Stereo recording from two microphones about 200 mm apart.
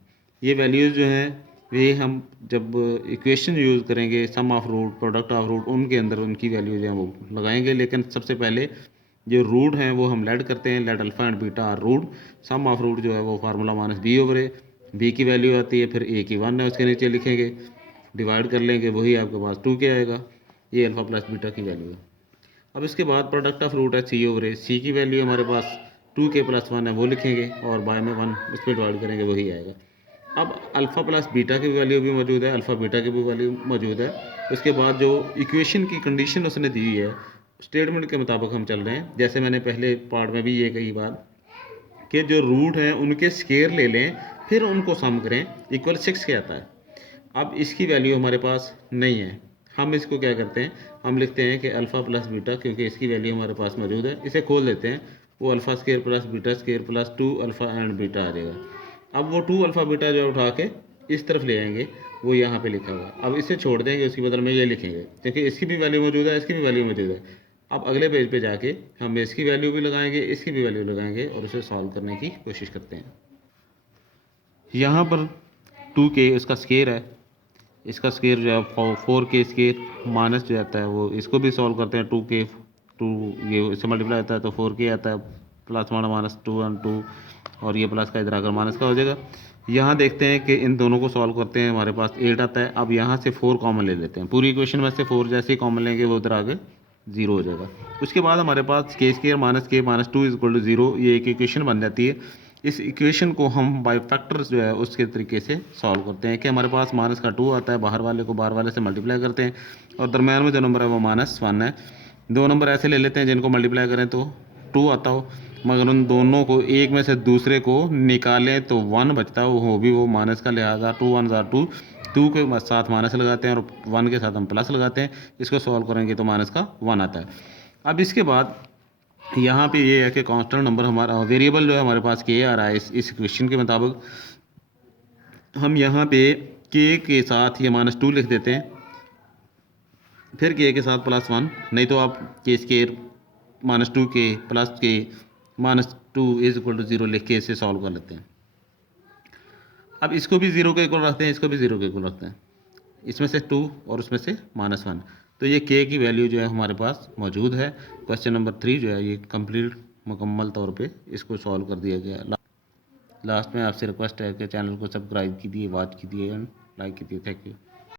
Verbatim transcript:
ये वैल्यूज़ जो हैं वे हम जब इक्वेशन यूज़ करेंगे सम of root, product of root, उनके अंदर उनकी वैल्यू जो है वो लगाएंगे। लेकिन सबसे पहले जो रूट हैं वो हम लेट करते हैं, late alpha and beta are root. Some of root जो है वो फार्मूला माइनस बी ओवर ए, बी की वैल्यू आती है, फिर ए की वन है, उसके नीचे लिखेंगे, डिवाइड कर लेंगे, वही आपके पास टू के आएगा। ये अल्फ़ा प्लस बीटा की वैल्यू है। अब इसके बाद प्रोडक्ट ऑफ रूट है सी ओवर ए, सी की वैल्यू हमारे पास टू के प्लस वन है, वो लिखेंगे और बाय में वन उस पर डिवाइड करेंगे, वही आएगा। अब अल्फ़ा प्लस बीटा की वैल्यू भी मौजूद है, अल्फ़ा बीटा की भी वैल्यू मौजूद है। उसके बाद जो इक्वेशन की कंडीशन उसने दी है स्टेटमेंट के मुताबिक हम चल रहे हैं। जैसे मैंने पहले पार्ट में भी ये कही बात कि जो रूट हैं उनके स्केयर ले लें, फिर उनको सम करें, इक्वल सिक्स के आता है। अब इसकी वैल्यू हमारे पास नहीं है, हम इसको क्या करते हैं, हम लिखते हैं कि अल्फ़ा प्लस बीटा, क्योंकि इसकी वैल्यू हमारे पास मौजूद है, इसे खोल देते हैं, वो alpha square plus beta square plus two alpha and beta आ जाएगा। अब वो टू अल्फ़ा बीटा जो उठा के इस तरफ ले आएंगे, वो यहाँ पे लिखा हुआ है। अब इसे छोड़ देंगे, उसकी बदल में ये लिखेंगे, क्योंकि इसकी भी वैल्यू मौजूद है, इसकी भी वैल्यू मौजूद है। अब अगले पेज पे जाके हम इसकी वैल्यू भी लगाएंगे, इसकी भी वैल्यू लगाएंगे और उसे सॉल्व करने की कोशिश करते हैं। यहाँ पर टू के इसका स्केयर है, इसका स्केयर जो है फोर के स्केयर माइनस जो आता है वो इसको भी सॉल्व करते हैं। टू के टू ये इससे मल्टीप्लाई आता है तो फोर के आता है, plus one minus two and to, और ये प्लस का इधर आकर माइनस का हो जाएगा। यहाँ देखते हैं कि इन दोनों को सॉल्व करते हैं, हमारे पास एट आता है। अब यहाँ से फोर कॉमन ले लेते हैं, पूरी इक्वेशन में से फोर जैसे ही कॉमन लेंगे वो उधर आगे जीरो हो जाएगा। उसके बाद हमारे पास के स्केयर माइनस के minus two is equal to zero, ये एक इक्वेशन बन जाती है। इस इक्वेशन को हम बाय फैक्टर्स जो है उसके तरीके से सॉल्व करते हैं कि हमारे पास माइनस का टू आता है, बाहर वाले को बाहर वाले से मल्टीप्लाई करते हैं और दरम्यान में जो नंबर है वो माइनस वन है। दो नंबर ऐसे ले लेते हैं जिनको मल्टीप्लाई करें तो टू आता हो, मगर उन दोनों को एक में से दूसरे को निकालें तो वन बचता है, वो भी वो माइनस का, लिहाजा to one tsar to, to के साथ माइनस लगाते हैं और वन के साथ हम प्लस लगाते हैं। इसको सॉल्व करेंगे तो माइनस का वन आता है। अब इसके बाद यहाँ पे ये है कि कांस्टेंट नंबर हमारा वेरिएबल जो है हमारे पास के आ रहा है। इस इस इक्वेशन के मुताबिक हम यहाँ पे के के साथ ये माइनस टू लिख देते हैं, फिर के के साथ प्लस वन, नहीं तो आप के स्केयर माइनस टू के प्लस के minus two is equal to zero लिख के इसे सॉल्व कर लेते हैं। अब इसको भी ज़ीरो के इक्वल रखते हैं, इसको भी ज़ीरो के इक्वल रखते हैं, इसमें से टू और उसमें से माइनस वन, तो ये के की वैल्यू जो है हमारे पास मौजूद है। क्वेश्चन नंबर थ्री जो है ये कंप्लीट मुकम्मल तौर पे इसको सॉल्व कर दिया गया। ला, लास्ट में आपसे रिक्वेस्ट है कि चैनल को सब्सक्राइब कीजिए, वॉच कीजिए एंड लाइक कीजिए। Thank you.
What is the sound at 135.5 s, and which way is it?
Speech, 55° right (ahead or behind).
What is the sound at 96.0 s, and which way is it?
A man's voice, 40° right (ahead or behind).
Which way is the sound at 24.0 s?
45° right (ahead or behind).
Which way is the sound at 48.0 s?
50° right (ahead or behind).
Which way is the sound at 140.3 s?
55° right (ahead or behind).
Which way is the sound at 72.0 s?
50° right (ahead or behind).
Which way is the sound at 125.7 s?
65° right (ahead or behind).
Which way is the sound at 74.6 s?
40° right (ahead or behind).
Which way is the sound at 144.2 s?
50° right (ahead or behind).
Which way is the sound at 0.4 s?
50° right (ahead or behind).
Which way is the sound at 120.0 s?
55° right (ahead or behind).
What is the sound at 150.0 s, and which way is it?
Speech, 50° right (ahead or behind).